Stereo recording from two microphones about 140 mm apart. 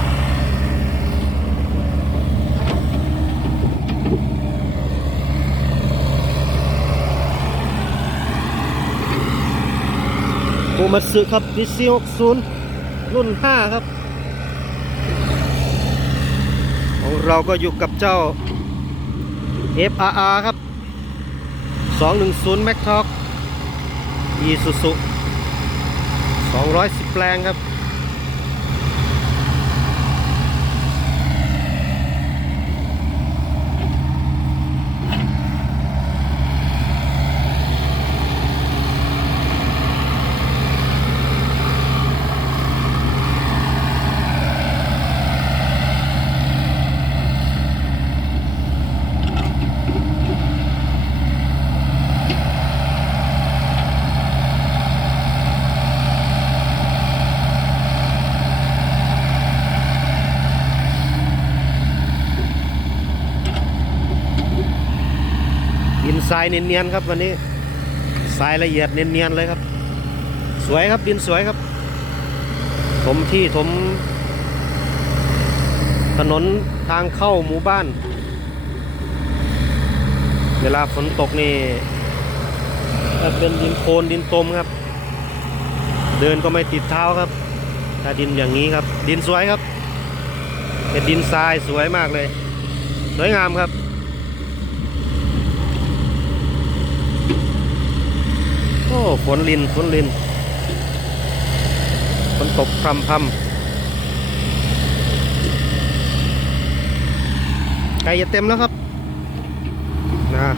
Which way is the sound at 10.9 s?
55° right (ahead or behind).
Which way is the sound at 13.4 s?
50° right (ahead or behind).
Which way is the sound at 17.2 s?
20° right (ahead or behind).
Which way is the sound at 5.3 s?
35° right (ahead or behind).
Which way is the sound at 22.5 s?
10° left (ahead or behind).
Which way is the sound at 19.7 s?
5° right (ahead or behind).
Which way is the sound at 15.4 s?
45° right (ahead or behind).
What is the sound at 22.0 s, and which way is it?
Speech, 10° left (ahead or behind).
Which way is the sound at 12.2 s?
45° right (ahead or behind).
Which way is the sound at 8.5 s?
Centre (ahead or behind).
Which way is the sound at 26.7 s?
20° left (ahead or behind).